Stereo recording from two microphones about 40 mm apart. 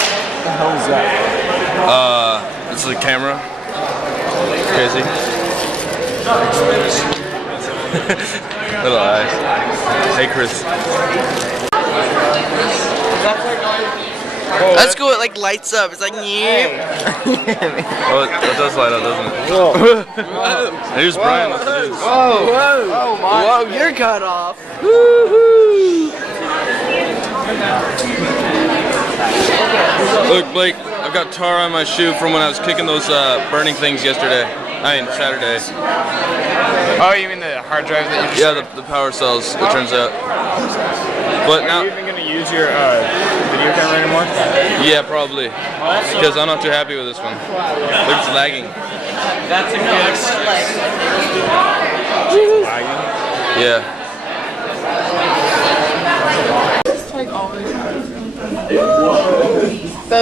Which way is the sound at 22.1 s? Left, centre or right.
Right.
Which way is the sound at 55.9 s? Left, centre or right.
Centre.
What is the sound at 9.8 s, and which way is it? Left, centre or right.
Speech, centre.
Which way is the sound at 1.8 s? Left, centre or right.
Centre.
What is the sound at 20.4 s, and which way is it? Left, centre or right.
A man's voice, right.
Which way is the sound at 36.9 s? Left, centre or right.
Centre.